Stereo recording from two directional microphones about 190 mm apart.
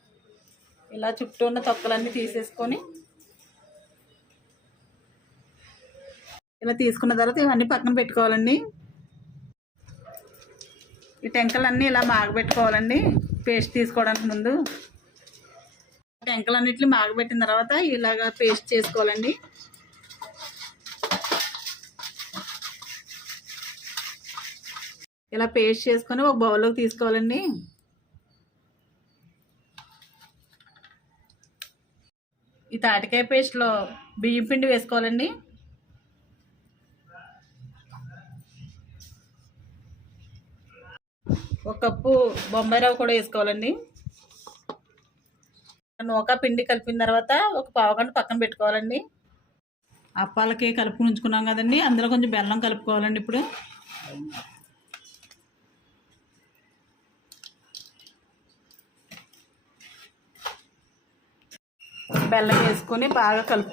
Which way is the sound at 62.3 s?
10° left (ahead or behind).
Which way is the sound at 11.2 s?
15° left (ahead or behind).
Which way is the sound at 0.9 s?
10° left (ahead or behind).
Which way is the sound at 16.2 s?
25° left (ahead or behind).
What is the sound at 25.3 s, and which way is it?
Speech, 15° left (ahead or behind).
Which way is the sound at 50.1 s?
30° left (ahead or behind).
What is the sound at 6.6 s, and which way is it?
Speech, 20° left (ahead or behind).